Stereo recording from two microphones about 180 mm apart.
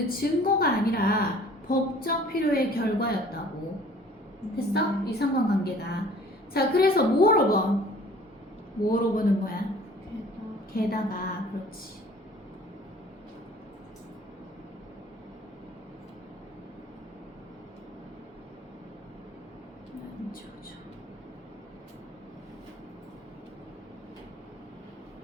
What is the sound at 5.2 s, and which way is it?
A woman's voice, 65° left (ahead or behind).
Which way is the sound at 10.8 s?
55° left (ahead or behind).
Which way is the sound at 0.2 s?
55° left (ahead or behind).